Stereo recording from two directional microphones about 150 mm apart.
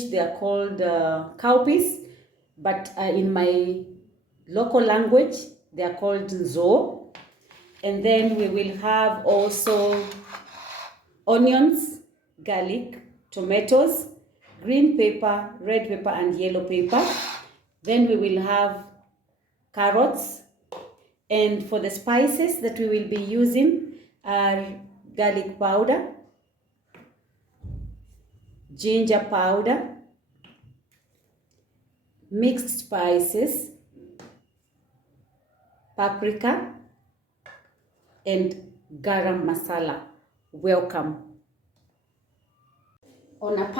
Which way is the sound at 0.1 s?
30° right (ahead or behind).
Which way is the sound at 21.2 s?
50° right (ahead or behind).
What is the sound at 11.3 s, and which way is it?
A woman's voice, 35° right (ahead or behind).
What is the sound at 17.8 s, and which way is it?
Speech, 60° right (ahead or behind).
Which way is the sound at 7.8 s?
40° right (ahead or behind).